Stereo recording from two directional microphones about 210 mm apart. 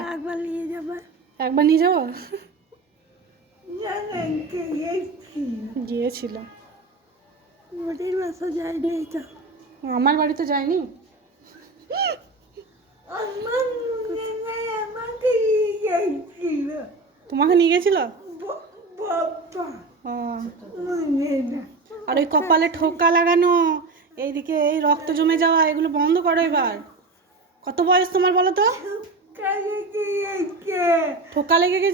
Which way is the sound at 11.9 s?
50° right (ahead or behind).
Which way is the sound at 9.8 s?
50° right (ahead or behind).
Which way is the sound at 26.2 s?
65° right (ahead or behind).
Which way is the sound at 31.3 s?
65° right (ahead or behind).